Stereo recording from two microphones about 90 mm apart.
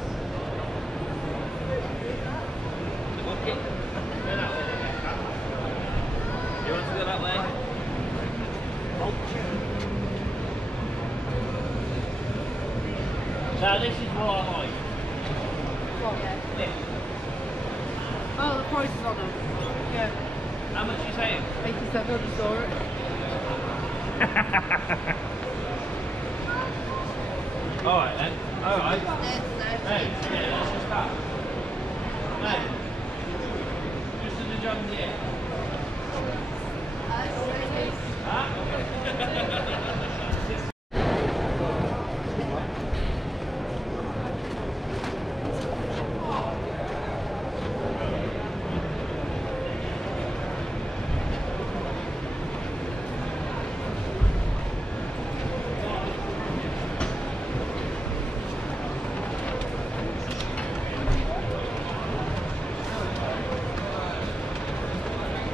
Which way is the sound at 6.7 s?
15° left (ahead or behind).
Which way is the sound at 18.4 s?
15° left (ahead or behind).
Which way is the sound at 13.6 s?
10° left (ahead or behind).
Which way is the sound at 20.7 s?
10° left (ahead or behind).